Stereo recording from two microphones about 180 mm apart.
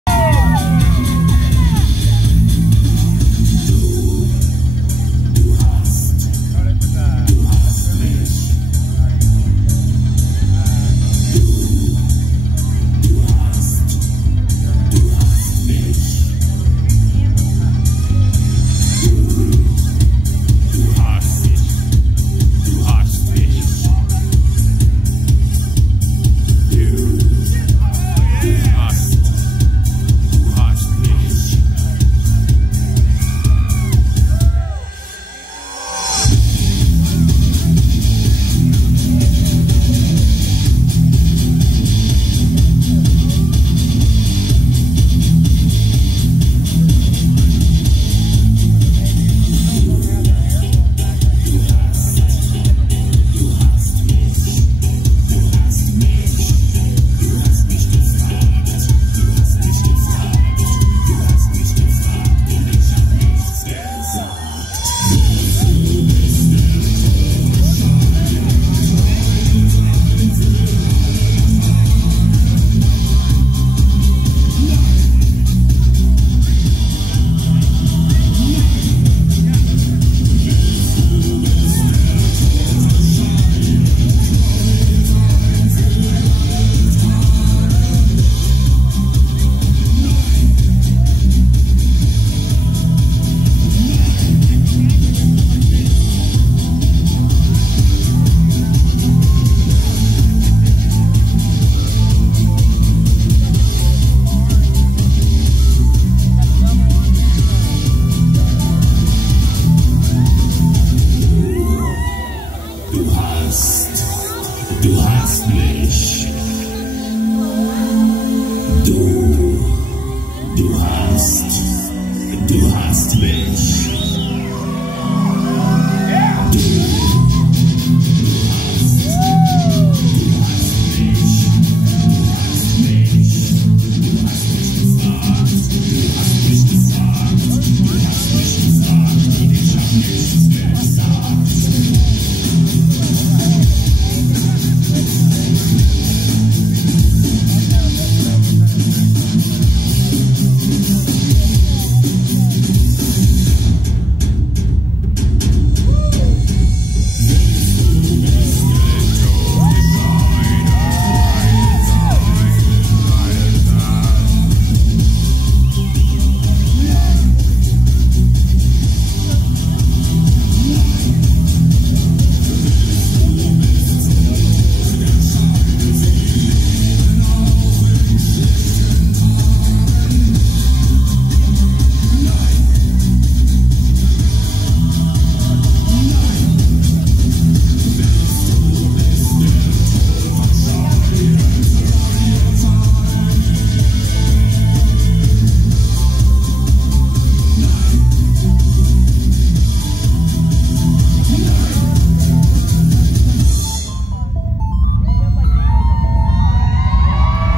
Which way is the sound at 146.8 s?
55° right (ahead or behind).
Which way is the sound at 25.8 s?
50° right (ahead or behind).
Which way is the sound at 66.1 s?
55° right (ahead or behind).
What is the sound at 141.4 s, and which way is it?
Music, 50° right (ahead or behind).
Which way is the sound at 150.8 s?
55° right (ahead or behind).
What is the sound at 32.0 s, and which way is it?
Music, 50° right (ahead or behind).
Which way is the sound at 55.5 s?
60° right (ahead or behind).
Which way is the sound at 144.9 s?
55° right (ahead or behind).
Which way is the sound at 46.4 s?
45° right (ahead or behind).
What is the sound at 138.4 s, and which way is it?
Music, 55° right (ahead or behind).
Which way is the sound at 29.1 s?
50° right (ahead or behind).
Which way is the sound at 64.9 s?
45° left (ahead or behind).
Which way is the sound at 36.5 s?
50° right (ahead or behind).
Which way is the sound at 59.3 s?
55° right (ahead or behind).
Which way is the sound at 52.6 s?
35° right (ahead or behind).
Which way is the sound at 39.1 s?
60° right (ahead or behind).